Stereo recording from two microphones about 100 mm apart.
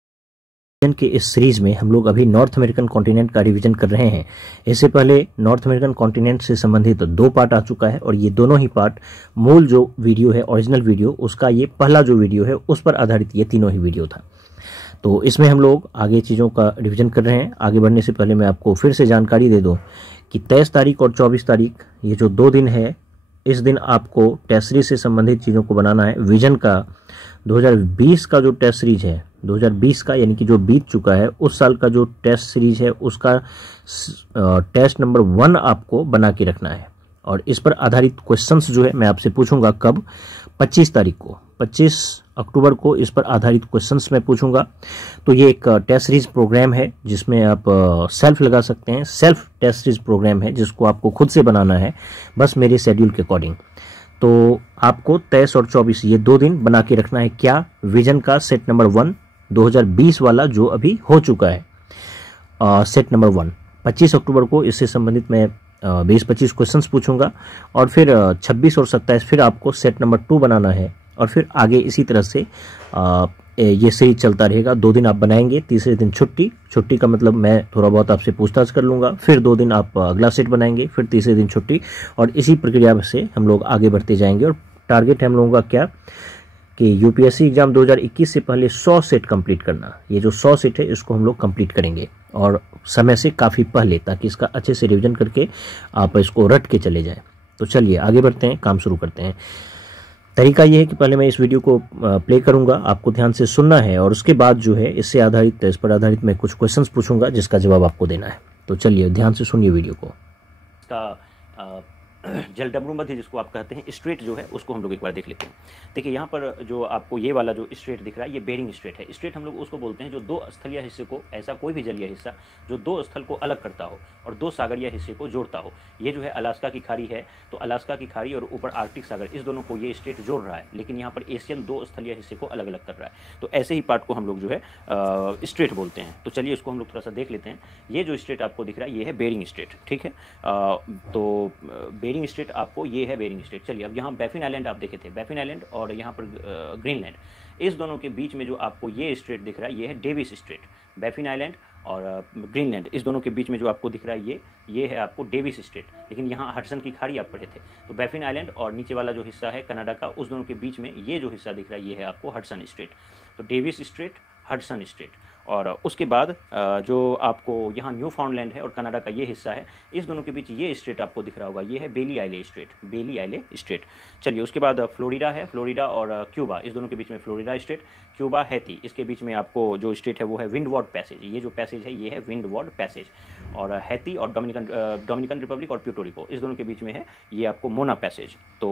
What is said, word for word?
के इस सीरीज में हम लोग अभी नॉर्थ अमेरिकन कॉन्टिनेंट का रिवीजन कर रहे हैं। इससे पहले नॉर्थ अमेरिकन कॉन्टिनेंट से संबंधित दो पार्ट आ चुका है और ये दोनों ही पार्ट मूल जो वीडियो है, ओरिजिनल वीडियो, उसका ये पहला जो वीडियो है उस पर आधारित ये तीनों ही वीडियो था। तो इसमें हम लोग आगे चीज़ों का रिवीजन कर रहे हैं। आगे बढ़ने से पहले मैं आपको फिर से जानकारी दे दूँ कि तेईस तारीख और चौबीस तारीख ये जो दो दिन है, इस दिन आपको टेस्ट सीरीज से संबंधित चीज़ों को बनाना है। विजन का दो हज़ार बीस का जो टेस्ट सीरीज है, दो हज़ार बीस का यानी कि जो बीत चुका है उस साल का जो टेस्ट सीरीज है उसका टेस्ट नंबर वन आपको बना के रखना है। और इस पर आधारित क्वेश्चंस जो है मैं आपसे पूछूंगा कब, पच्चीस तारीख को, पच्चीस अक्टूबर को इस पर आधारित क्वेश्चंस मैं पूछूंगा। तो ये एक टेस्ट सीरीज प्रोग्राम है जिसमें आप सेल्फ लगा सकते हैं। सेल्फ टेस्ट सीरीज प्रोग्राम है जिसको आपको खुद से बनाना है, बस मेरे शेड्यूल के अकॉर्डिंग। तो आपको तेईस और चौबीस ये दो दिन बना के रखना है। क्या? विजन का सेट नंबर वन दो हज़ार बीस वाला जो अभी हो चुका है, आ, सेट नंबर वन। पच्चीस अक्टूबर को इससे संबंधित मैं बीस पच्चीस क्वेश्चंस पूछूंगा और फिर छब्बीस और सत्ताईस फिर आपको सेट नंबर टू बनाना है और फिर आगे इसी तरह से आ, ये सीरीज चलता रहेगा। दो दिन आप बनाएंगे, तीसरे दिन छुट्टी। छुट्टी का मतलब मैं थोड़ा बहुत आपसे पूछताछ कर लूँगा, फिर दो दिन आप अगला सेट बनाएंगे, फिर तीसरे दिन छुट्टी, और इसी प्रक्रिया से हम लोग आगे बढ़ते जाएंगे। और टारगेट है हम लोगों का क्या कि यूपीएससी एग्जाम दो हज़ार इक्कीस से पहले सौ सेट कंप्लीट करना। ये जो सौ सेट है इसको हम लोग कंप्लीट करेंगे और समय से काफ़ी पहले, ताकि इसका अच्छे से रिवीजन करके आप इसको रट के चले जाएं। तो चलिए आगे बढ़ते हैं, काम शुरू करते हैं। तरीका ये है कि पहले मैं इस वीडियो को प्ले करूंगा, आपको ध्यान से सुनना है और उसके बाद जो है इससे आधारित इस पर आधारित मैं कुछ क्वेश्चंस पूछूंगा जिसका जवाब आपको देना है। तो चलिए ध्यान से सुनिए वीडियो को। जेएलडब्ल्यू मध्य जिसको आप कहते हैं स्ट्रेट जो है उसको हम लोग एक बार देख लेते हैं। देखिए यहाँ पर जो आपको ये वाला जो स्ट्रेट दिख रहा है ये बेरिंग स्ट्रेट है। स्ट्रेट हम लोग उसको बोलते हैं जो दो स्थलीय हिस्से को, ऐसा कोई भी जलीय हिस्सा जो दो स्थल को अलग करता हो और दो सागरीय हिस्से को जोड़ता हो। ये जो है अलास्का की खाड़ी है, तो अलास्का की खाड़ी और ऊपर आर्कटिक सागर, इस दोनों को ये स्ट्रेट जोड़ रहा है, लेकिन यहाँ पर एशियन दो स्थलीय हिस्से को अलग अलग कर रहा है। तो ऐसे ही पार्ट को हम लोग जो है स्ट्रेट बोलते हैं। तो चलिए इसको हम लोग थोड़ा सा देख लेते हैं। ये जो स्ट्रेट आपको दिख रहा है ये है बेरिंग स्ट्रेट, ठीक है। आ, तो बेरिंग स्ट्रेट आपको ये है बेरिंग स्ट्रेट। चलिए अब यहाँ बैफिन आइलैंड आप देखे थे, बैफिन आइलैंड और यहाँ पर ग्रीनलैंड, इस दोनों के बीच में जो आपको ये स्ट्रेट दिख रहा है ये है डेविस स्ट्रेट। बैफिन आइलैंड और ग्रीनलैंड इस दोनों के बीच में जो आपको दिख रहा है ये ये है आपको डेविस स्ट्रेट। लेकिन यहाँ हडसन की खाड़ी आप पढ़े थे, तो बैफिन आइलैंड और नीचे वाला जो हिस्सा है कनाडा का, उस दोनों के बीच में ये जो हिस्सा दिख रहा है ये है आपको हडसन स्ट्रेट। तो डेविस स्ट्रेट, हडसन स्ट्रेट, और उसके बाद जो आपको यहाँ न्यू फाउंडलैंड है और कनाडा का ये हिस्सा है, इस दोनों के बीच ये स्ट्रेट आपको दिख रहा होगा, ये है बेली आइले स्ट्रेट, बेली आइले स्ट्रेट। चलिए उसके बाद फ्लोरिडा है, फ्लोरिडा और क्यूबा, इस दोनों के बीच में फ्लोरिडा स्ट्रेट। क्यूबा, हैती, इसके बीच में आपको जो स्ट्रेट है वो है विंडवार्ड पैसेज। ये जो पैसेज है ये है विंडवार्ड पैसेज। और हैती और डोमिनिकन डोमिनिकन रिपब्लिक और प्यूर्टो रिको, इस दोनों के बीच में है ये आपको मोना पैसेज। तो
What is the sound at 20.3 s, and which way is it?
Speech, 50° right (ahead or behind).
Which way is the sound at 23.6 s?
40° right (ahead or behind).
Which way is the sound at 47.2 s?
35° right (ahead or behind).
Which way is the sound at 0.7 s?
35° right (ahead or behind).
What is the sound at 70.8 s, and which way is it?
Speech, 35° right (ahead or behind).